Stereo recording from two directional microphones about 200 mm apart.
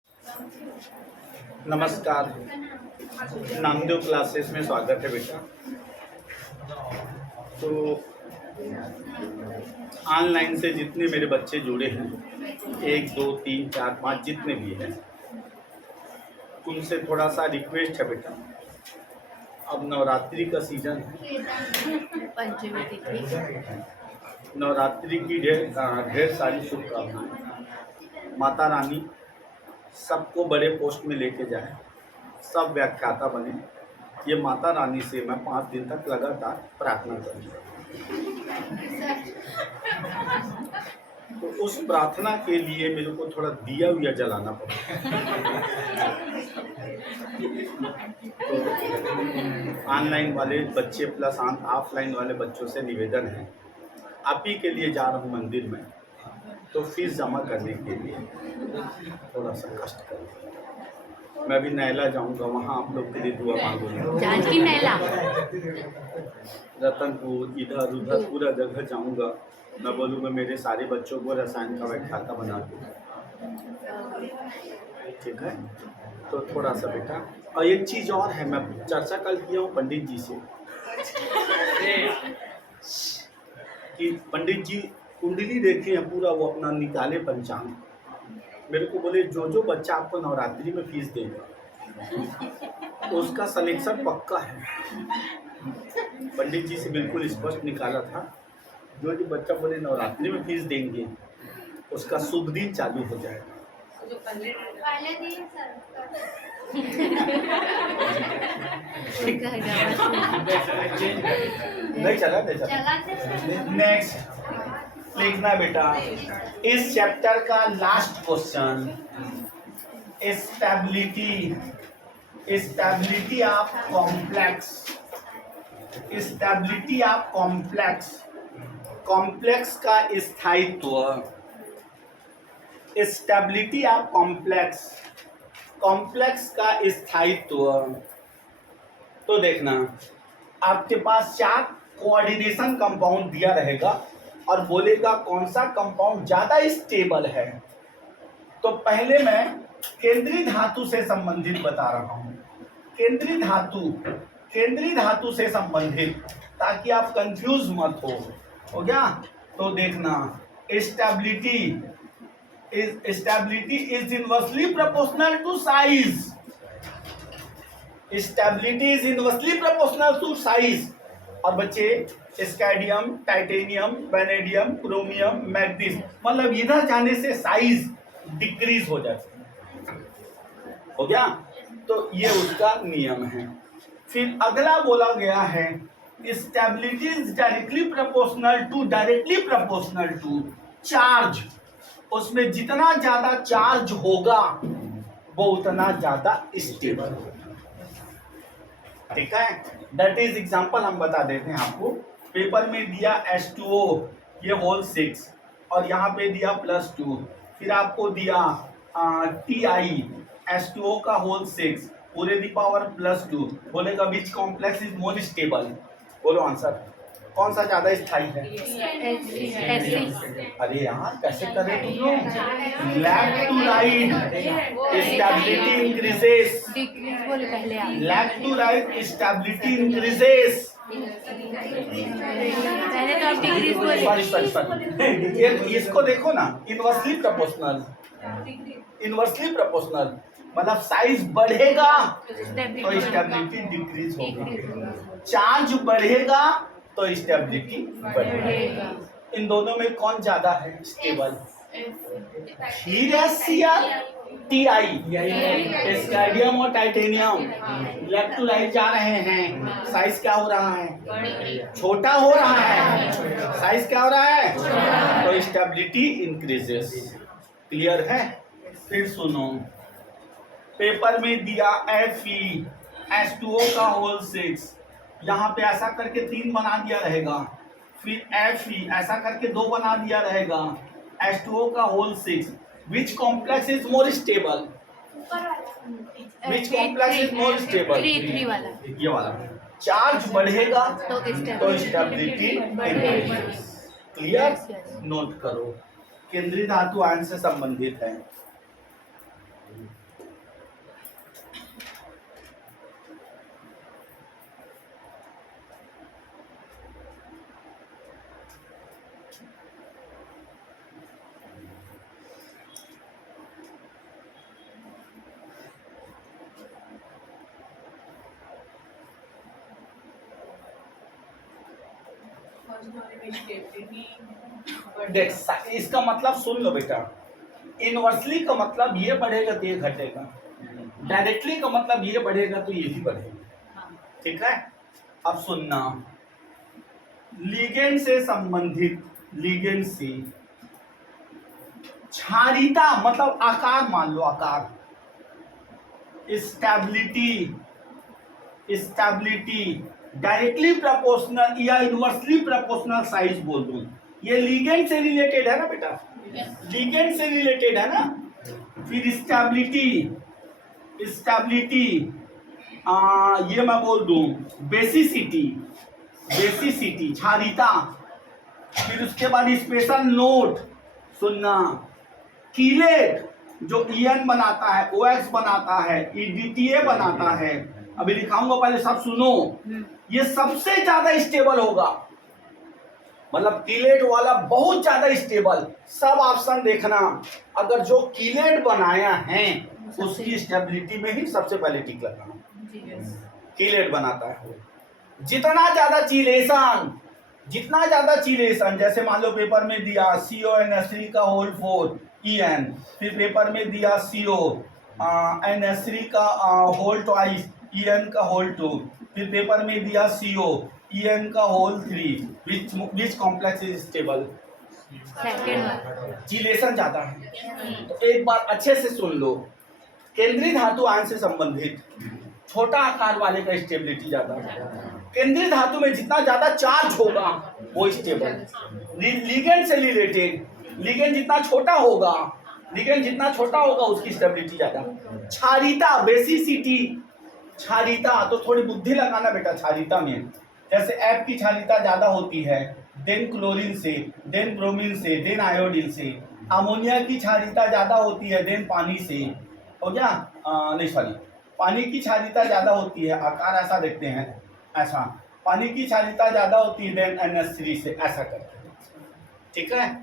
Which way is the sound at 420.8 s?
20° right (ahead or behind).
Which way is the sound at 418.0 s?
20° right (ahead or behind).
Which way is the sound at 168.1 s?
20° right (ahead or behind).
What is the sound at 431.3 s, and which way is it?
A woman's voice, 10° right (ahead or behind).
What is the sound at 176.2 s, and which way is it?
A man's voice, 5° left (ahead or behind).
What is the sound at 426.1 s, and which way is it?
A woman's voice, 15° right (ahead or behind).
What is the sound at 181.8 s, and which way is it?
Speech, 15° right (ahead or behind).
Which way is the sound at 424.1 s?
20° right (ahead or behind).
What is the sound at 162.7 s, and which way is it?
Speech, 15° right (ahead or behind).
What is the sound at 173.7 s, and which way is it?
A man's voice, centre (ahead or behind).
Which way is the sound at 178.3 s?
10° right (ahead or behind).